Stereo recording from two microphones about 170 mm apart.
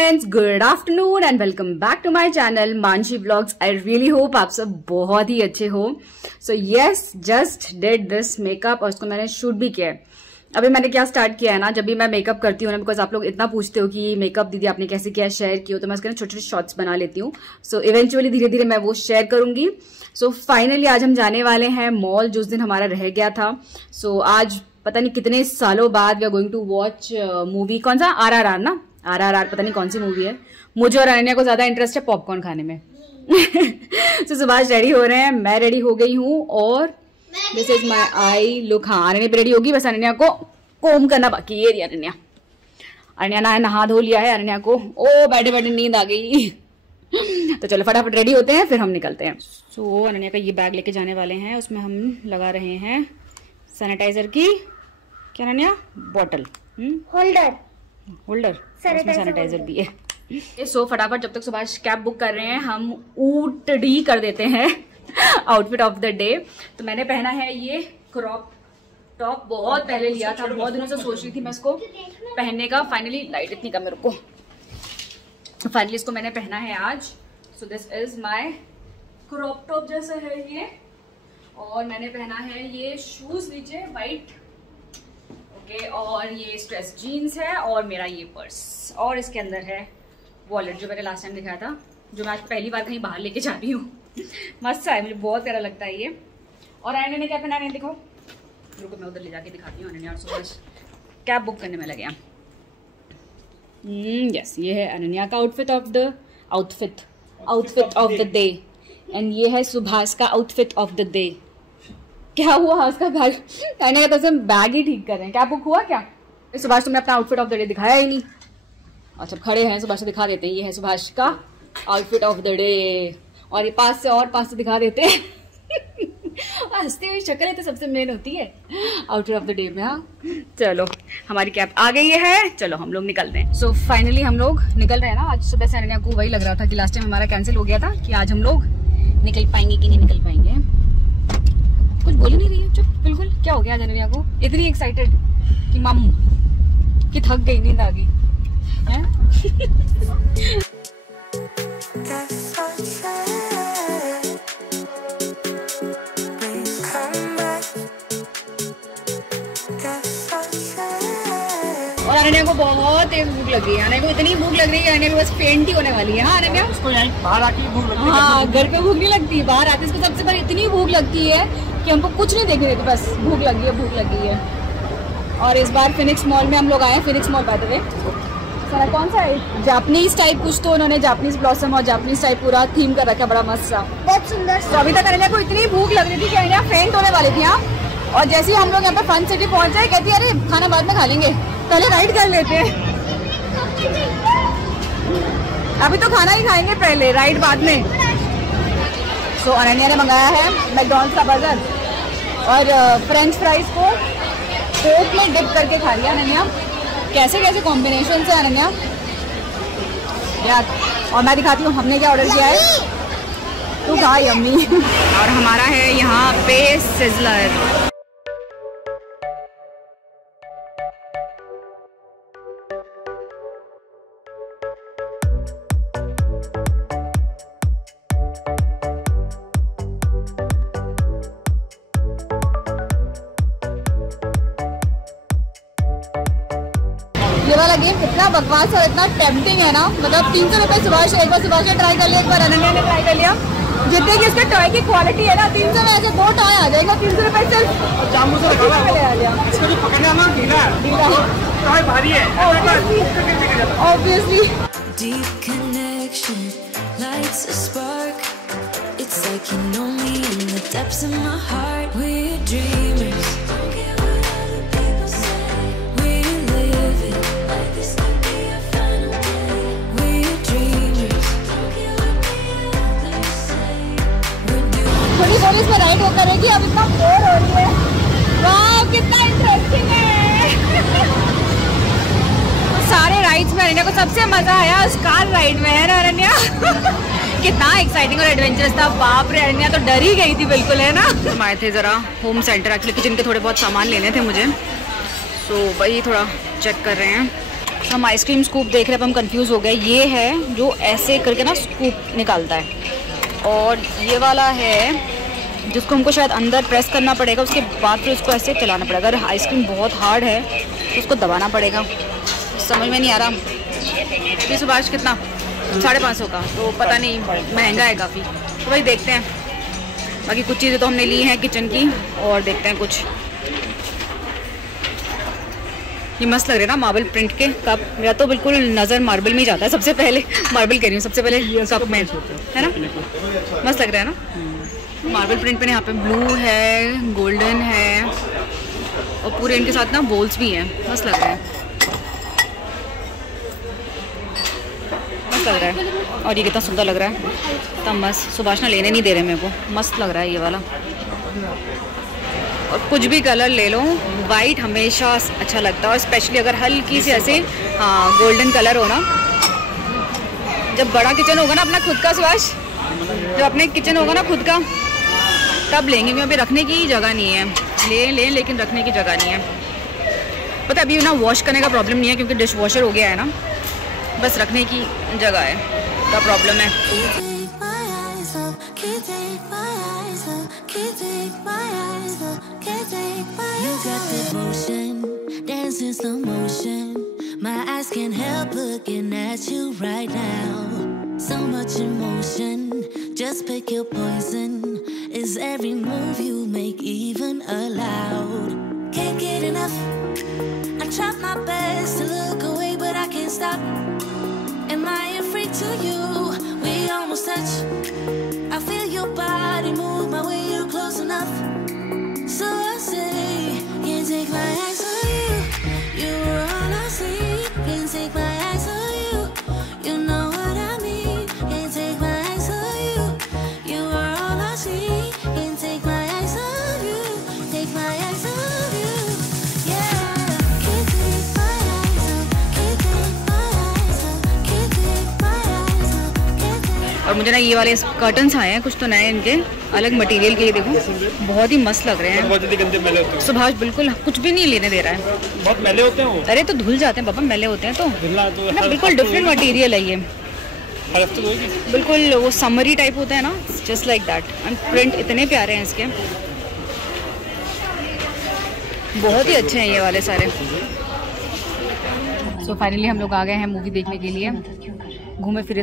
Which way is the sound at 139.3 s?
30° right (ahead or behind).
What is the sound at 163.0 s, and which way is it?
Speech, 50° right (ahead or behind).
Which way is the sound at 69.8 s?
5° right (ahead or behind).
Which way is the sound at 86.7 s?
10° right (ahead or behind).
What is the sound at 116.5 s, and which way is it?
A woman's voice, 15° right (ahead or behind).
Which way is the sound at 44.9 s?
30° right (ahead or behind).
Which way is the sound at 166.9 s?
25° right (ahead or behind).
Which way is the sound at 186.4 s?
10° right (ahead or behind).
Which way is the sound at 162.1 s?
40° right (ahead or behind).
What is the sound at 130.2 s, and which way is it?
Speech, 10° right (ahead or behind).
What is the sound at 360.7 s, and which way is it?
Speech, 10° right (ahead or behind).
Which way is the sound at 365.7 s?
10° right (ahead or behind).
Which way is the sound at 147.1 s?
30° right (ahead or behind).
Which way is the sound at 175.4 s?
35° right (ahead or behind).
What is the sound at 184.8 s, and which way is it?
Speech, 15° right (ahead or behind).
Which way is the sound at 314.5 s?
10° right (ahead or behind).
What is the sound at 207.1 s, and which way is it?
A woman's voice, 30° right (ahead or behind).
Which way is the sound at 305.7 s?
10° right (ahead or behind).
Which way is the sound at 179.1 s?
15° right (ahead or behind).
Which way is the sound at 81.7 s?
5° right (ahead or behind).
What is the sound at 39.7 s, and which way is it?
A woman's voice, 5° right (ahead or behind).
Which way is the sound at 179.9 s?
30° right (ahead or behind).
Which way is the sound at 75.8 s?
Centre (ahead or behind).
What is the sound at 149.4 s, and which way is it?
Speech, 30° right (ahead or behind).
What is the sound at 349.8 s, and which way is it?
Speech, 5° right (ahead or behind).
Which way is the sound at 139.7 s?
35° right (ahead or behind).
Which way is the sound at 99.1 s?
5° right (ahead or behind).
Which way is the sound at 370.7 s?
10° right (ahead or behind).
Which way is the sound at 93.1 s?
Centre (ahead or behind).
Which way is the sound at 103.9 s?
40° right (ahead or behind).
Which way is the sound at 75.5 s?
15° left (ahead or behind).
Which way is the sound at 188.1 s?
15° right (ahead or behind).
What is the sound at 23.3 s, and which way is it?
A woman's voice, 20° right (ahead or behind).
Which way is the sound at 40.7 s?
15° right (ahead or behind).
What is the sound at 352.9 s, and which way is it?
A woman's voice, 5° right (ahead or behind).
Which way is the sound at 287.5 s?
5° left (ahead or behind).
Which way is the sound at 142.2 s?
30° right (ahead or behind).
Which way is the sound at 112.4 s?
30° right (ahead or behind).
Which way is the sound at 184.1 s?
20° left (ahead or behind).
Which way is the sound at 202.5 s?
25° right (ahead or behind).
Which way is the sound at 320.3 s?
10° right (ahead or behind).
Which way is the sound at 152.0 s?
Centre (ahead or behind).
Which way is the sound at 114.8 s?
10° right (ahead or behind).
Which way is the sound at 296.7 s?
10° right (ahead or behind).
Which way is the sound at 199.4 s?
15° right (ahead or behind).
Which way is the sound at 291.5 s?
10° right (ahead or behind).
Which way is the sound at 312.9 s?
5° right (ahead or behind).